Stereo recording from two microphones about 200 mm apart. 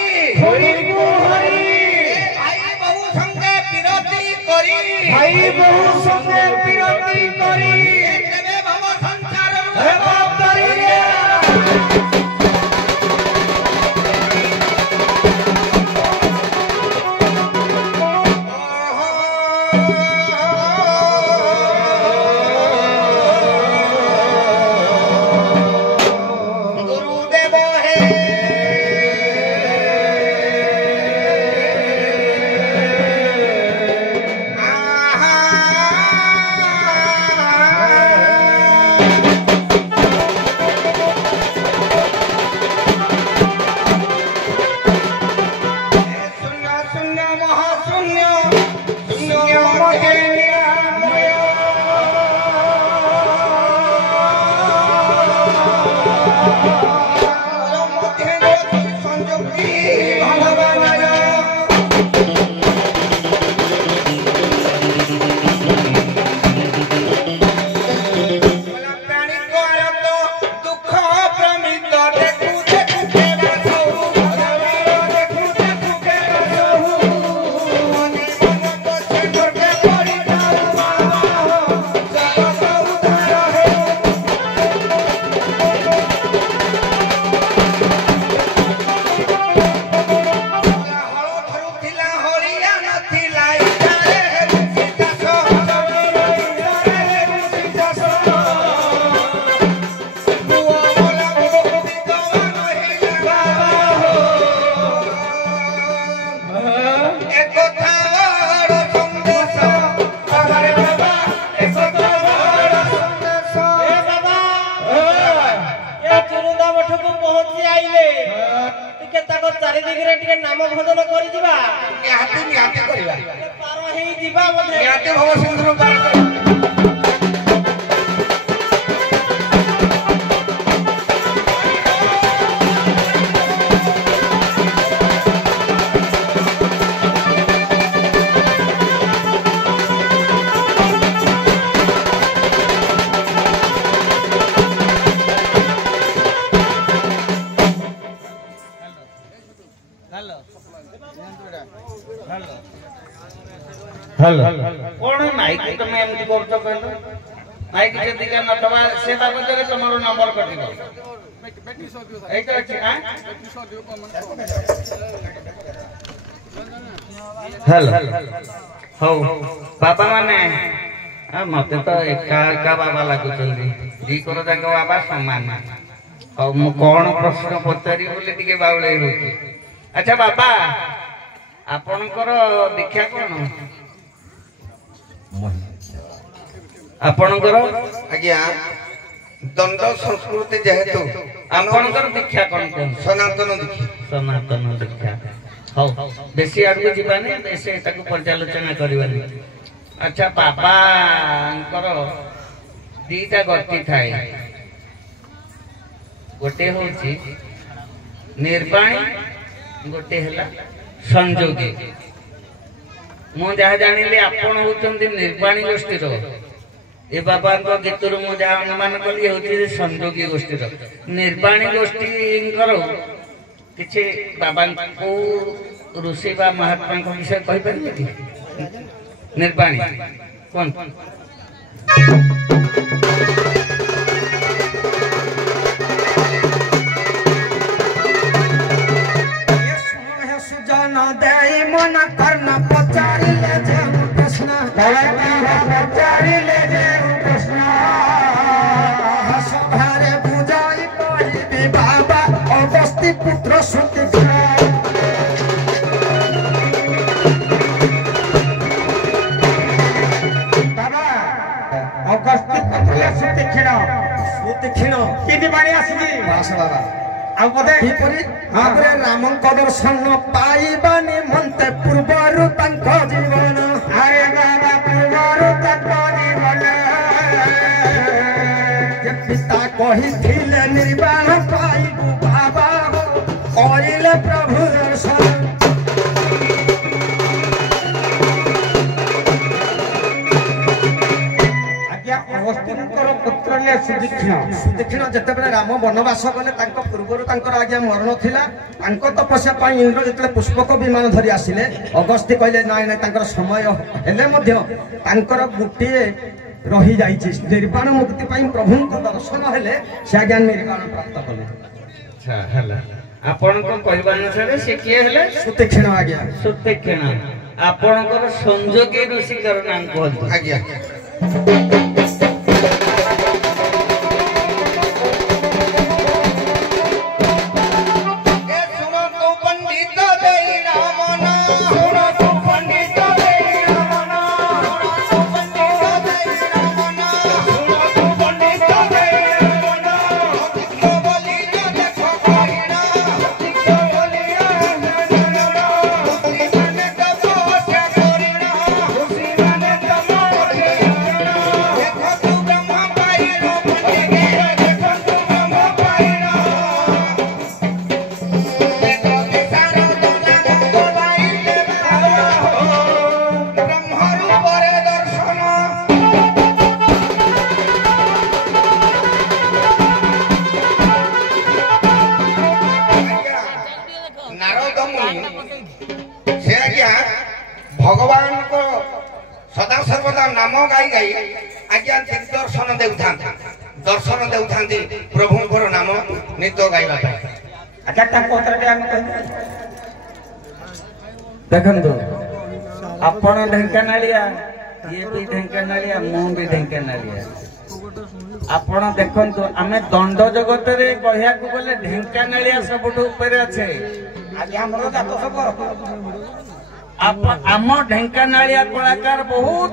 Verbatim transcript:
भाई बहु संगे विरति करी भाई बहु संगे विरति करी तेरे भव संसार हेबो करी हेलो कोन नाइक तुम एमती करतो कहलो नाइक जदी का नटवा से बाबू जरे तमरो नंबर कर दियो बेटी सौ दियो एक तो अछि हां बेटी सौ दियो कमेंट हेलो हो बाबा माने आ मते तो एका एका बाबा लागु चलदी दी करो जाके बाबा समान और मु कोन प्रश्न पचारी बोले टिके बावळे होती अच्छा बाबा आपन करो दीक्षा कोन आपनकर आज्ञा दंड संस्कृति जेहेतु आपनकर दीक्षा कोन कोन सनातन दीक्षा सनातन दीक्षा हो बेसी आडू जीवानी बेसी ताकू पर्यालोचना करबानी अच्छा बाबा अंकर दीटा गति थाए गोटे होची निर्वाणी गोटे हला संजोगी। मु जहा जानिले आपण होचंती निर्वाणी गोष्ठी रो ए बाबा को गीतरु मु जहा अनुमान कली होची संजोगी गोष्ठी रो। निर्वाणी गोष्ठी करो किछि बाबा को ऋषि बा महात्मा को विषय कहि परिबे कि निर्वाणी कोन मन करना पचारी ले जेऊ कृष्ण पचारी ले जेऊ कृष्ण सभारे बुझाई कहिबे बाबा अगस्ती पुत्र सुतीक्षा बाबा अगस्ती पुत्र सुतीक्षण सुतीक्षण किनि बाणी आसी बास बाबा आ बदे हिपरि आबरे रामंक दर्शन पाइबानी मनते पूर्वरु तंक जीवन अरे बाबा पूर्वरु तंक जीवन जे पिता कहिथिले निर्वाण पाइबु बाबा करिले प्रभु दर्शन पुत्र ने सुदीक्षण सुदीक्षण जते राम वनवास गले पूर्वर आज्ञा मरण थिला तपस्या पाई इंद्र जते पुष्पक विमान धरी आसिले अगस्ती कहले नाई नाई समय हेले मध्य गोटे रही जाइछि निर्वाण मुक्ति पाई प्रभु दर्शन हेले से आज्ञा निर्वाण प्राप्त कले। अच्छा हला आपण को कहबा अनुसार से किए हेले सुदीक्षण आज्ञा सुदीक्षण आपण को संजोगी ऋषि कर नाम कहत आज्ञा भगवान को सदा सर्वदा नाम गाई गाई आज्ञा दर्शन देउथा दर्शन देउथा प्रभु को नाम नित गाइबा अच्छा देखो आपण ढेंकानालिया ये भी ढेंकानालिया मु भी ढेंकानालिया आपण देखंतु आमे दंड जगत रे कहिया को बोले ढेंकानालिया सबठु ऊपर আছে आज्ञा हमरो जातो सब आप आम ढेंकानालिया कलाकार बहुत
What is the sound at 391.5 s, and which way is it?
A man's voice, 10° left (ahead or behind).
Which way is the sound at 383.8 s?
30° right (ahead or behind).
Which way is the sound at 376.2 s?
30° right (ahead or behind).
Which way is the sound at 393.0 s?
10° left (ahead or behind).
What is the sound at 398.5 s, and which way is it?
A man's voice, 15° left (ahead or behind).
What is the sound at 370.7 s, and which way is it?
Music, 30° right (ahead or behind).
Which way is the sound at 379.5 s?
30° right (ahead or behind).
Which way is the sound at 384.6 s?
35° right (ahead or behind).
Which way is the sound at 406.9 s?
10° left (ahead or behind).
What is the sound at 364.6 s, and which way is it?
Music, 30° right (ahead or behind).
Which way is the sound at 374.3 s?
30° right (ahead or behind).